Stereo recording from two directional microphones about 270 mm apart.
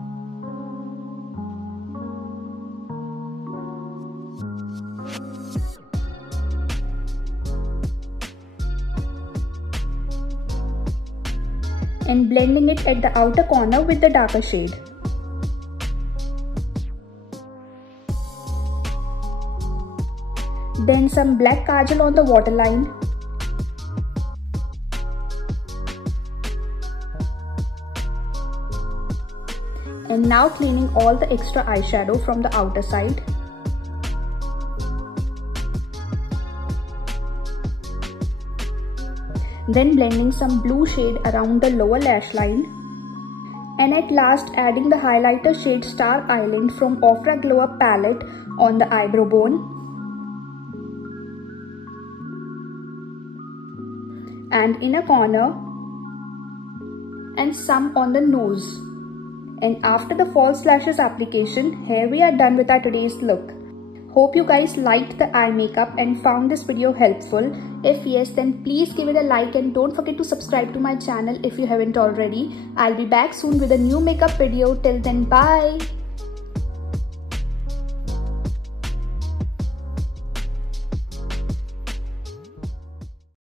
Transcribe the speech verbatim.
And blending it at the outer corner with the darker shade. Then some black kajal on the waterline. And now cleaning all the extra eyeshadow from the outer side. Then blending some blue shade around the lower lash line. And at last adding the highlighter shade Star Island from Ofra Glow Up palette on the eyebrow bone. And inner corner. And some on the nose. And after the false lashes application, here we are done with our today's look. Hope you guys liked the eye makeup and found this video helpful. If yes, then please give it a like and don't forget to subscribe to my channel if you haven't already. I'll be back soon with a new makeup video. Till then, bye.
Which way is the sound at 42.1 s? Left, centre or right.
Centre.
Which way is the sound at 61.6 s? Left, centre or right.
Centre.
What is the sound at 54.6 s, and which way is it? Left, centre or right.
A woman's voice, centre.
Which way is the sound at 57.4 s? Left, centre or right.
Centre.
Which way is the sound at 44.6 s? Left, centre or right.
Centre.